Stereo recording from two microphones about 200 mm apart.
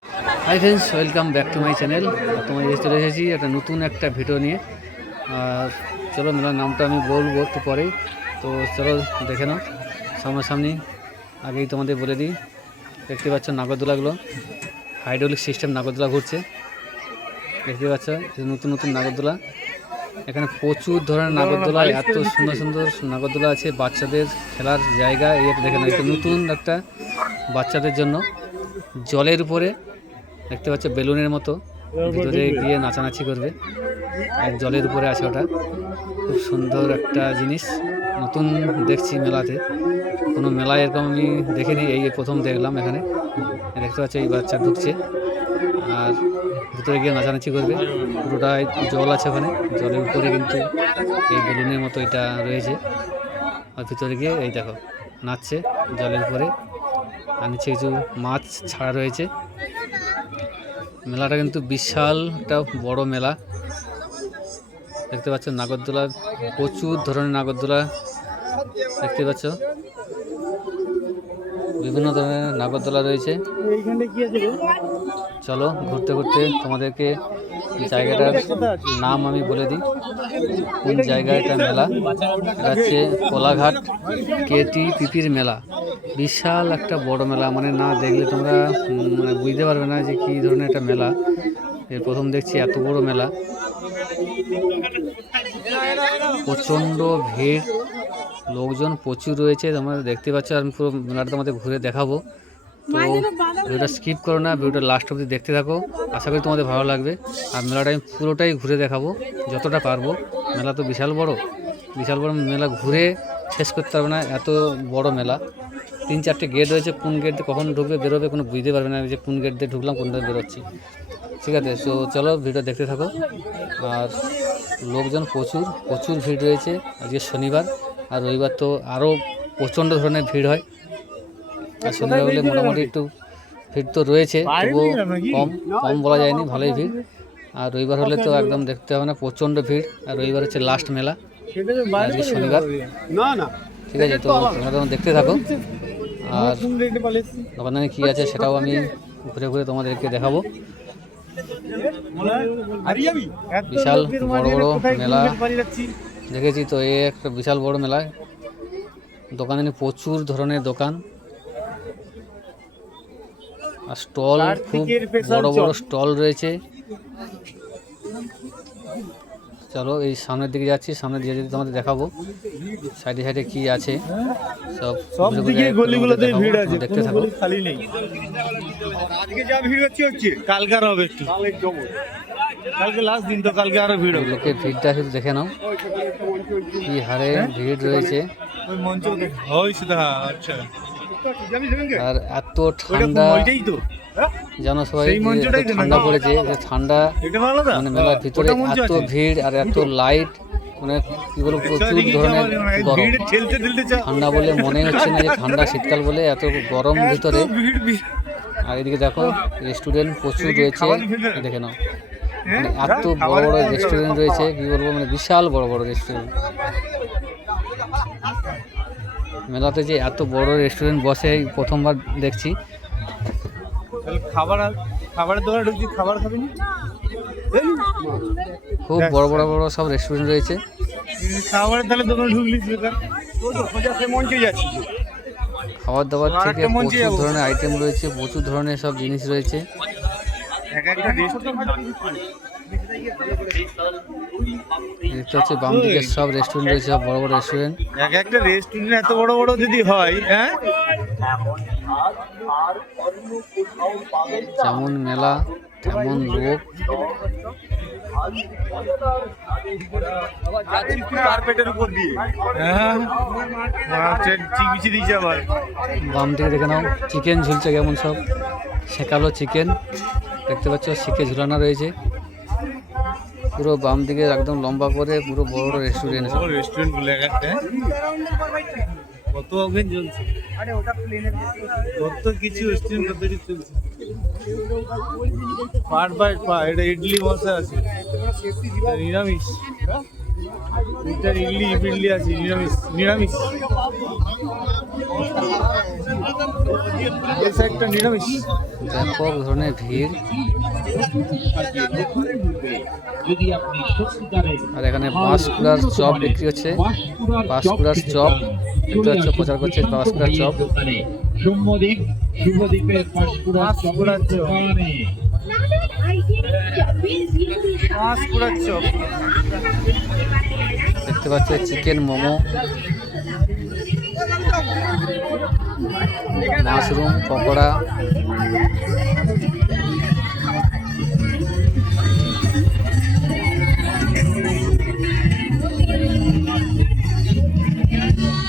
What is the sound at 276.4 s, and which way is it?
A man's voice, 30° right (ahead or behind).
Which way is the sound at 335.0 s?
50° right (ahead or behind).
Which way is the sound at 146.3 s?
Centre (ahead or behind).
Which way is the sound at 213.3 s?
15° right (ahead or behind).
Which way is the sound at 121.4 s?
5° left (ahead or behind).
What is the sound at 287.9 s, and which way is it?
Speech, 40° left (ahead or behind).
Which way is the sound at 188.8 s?
25° right (ahead or behind).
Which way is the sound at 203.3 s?
15° right (ahead or behind).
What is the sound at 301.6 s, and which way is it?
Speech, 50° right (ahead or behind).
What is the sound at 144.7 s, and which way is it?
A man's voice, 5° left (ahead or behind).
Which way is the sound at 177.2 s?
15° left (ahead or behind).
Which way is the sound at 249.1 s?
10° right (ahead or behind).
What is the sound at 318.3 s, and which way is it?
Speech, centre (ahead or behind).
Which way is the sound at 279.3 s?
30° right (ahead or behind).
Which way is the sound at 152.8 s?
25° left (ahead or behind).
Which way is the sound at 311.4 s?
40° right (ahead or behind).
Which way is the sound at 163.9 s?
Centre (ahead or behind).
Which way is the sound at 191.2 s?
45° right (ahead or behind).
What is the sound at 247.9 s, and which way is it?
Speech, 20° right (ahead or behind).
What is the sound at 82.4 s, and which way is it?
A man's voice, 35° left (ahead or behind).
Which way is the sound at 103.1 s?
45° left (ahead or behind).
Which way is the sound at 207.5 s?
30° right (ahead or behind).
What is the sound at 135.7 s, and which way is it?
Speech, 10° left (ahead or behind).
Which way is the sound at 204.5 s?
Centre (ahead or behind).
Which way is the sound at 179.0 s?
55° right (ahead or behind).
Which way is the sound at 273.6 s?
5° left (ahead or behind).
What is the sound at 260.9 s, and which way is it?
Speech, centre (ahead or behind).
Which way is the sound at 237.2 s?
5° left (ahead or behind).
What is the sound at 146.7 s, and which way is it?
A man's voice, 20° left (ahead or behind).